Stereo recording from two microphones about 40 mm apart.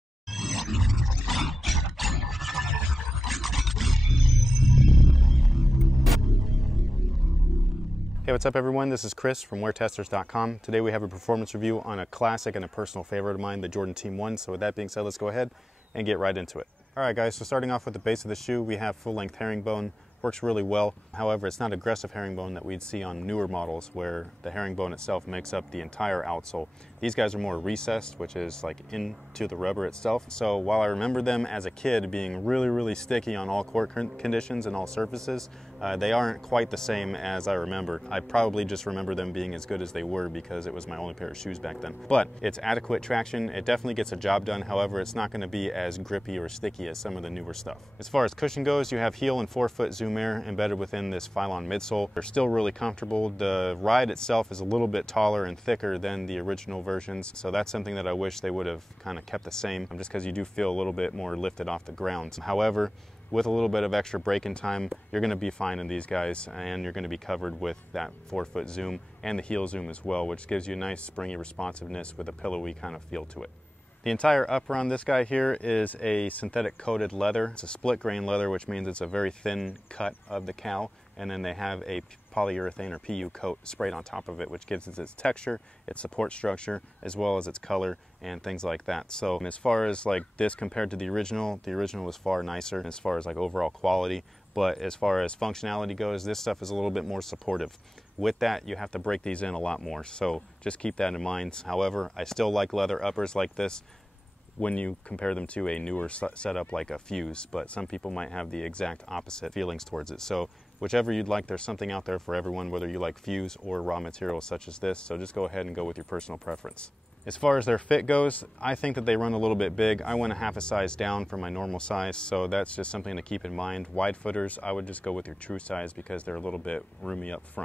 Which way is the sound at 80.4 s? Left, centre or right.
Centre.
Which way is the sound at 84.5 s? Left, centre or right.
Left.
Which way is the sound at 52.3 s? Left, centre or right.
Left.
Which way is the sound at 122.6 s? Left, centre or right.
Left.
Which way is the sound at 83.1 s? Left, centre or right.
Centre.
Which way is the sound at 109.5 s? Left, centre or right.
Centre.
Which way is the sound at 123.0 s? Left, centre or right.
Centre.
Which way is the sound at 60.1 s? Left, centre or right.
Left.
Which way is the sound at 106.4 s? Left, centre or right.
Left.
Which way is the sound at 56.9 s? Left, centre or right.
Left.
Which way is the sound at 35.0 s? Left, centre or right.
Centre.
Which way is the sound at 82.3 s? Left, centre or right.
Centre.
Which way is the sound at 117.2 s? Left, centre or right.
Left.